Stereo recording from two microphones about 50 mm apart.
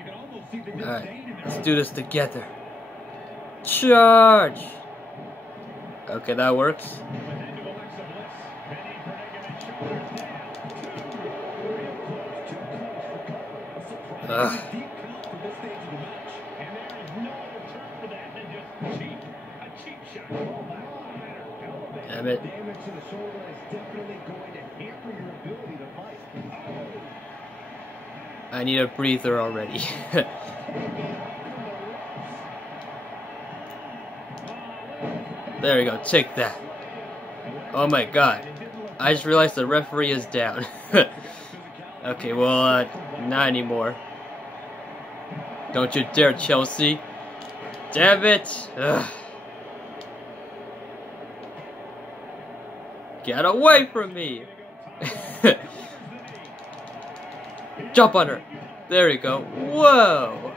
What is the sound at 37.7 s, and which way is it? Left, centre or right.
Speech, left.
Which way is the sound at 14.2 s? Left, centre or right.
Left.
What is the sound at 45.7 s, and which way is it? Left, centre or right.
Speech, left.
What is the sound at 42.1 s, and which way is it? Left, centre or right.
Speech, left.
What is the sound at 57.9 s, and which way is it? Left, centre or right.
Speech, left.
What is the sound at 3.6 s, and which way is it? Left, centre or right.
Speech, left.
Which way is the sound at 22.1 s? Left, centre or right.
Left.